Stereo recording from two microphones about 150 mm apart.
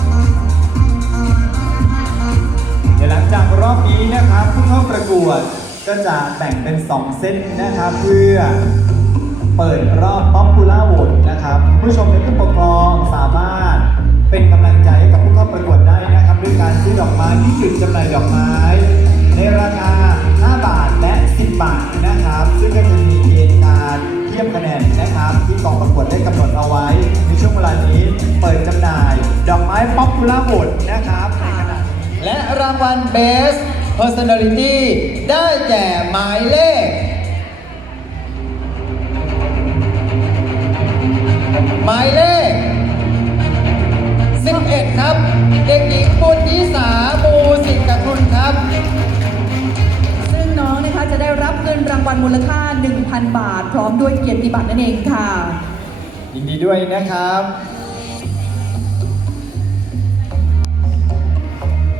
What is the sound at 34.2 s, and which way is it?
Speech, 40° right (ahead or behind).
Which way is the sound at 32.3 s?
15° right (ahead or behind).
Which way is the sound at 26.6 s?
20° right (ahead or behind).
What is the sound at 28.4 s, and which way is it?
Music, 20° right (ahead or behind).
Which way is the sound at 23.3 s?
20° right (ahead or behind).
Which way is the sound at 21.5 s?
20° right (ahead or behind).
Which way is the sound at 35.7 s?
20° right (ahead or behind).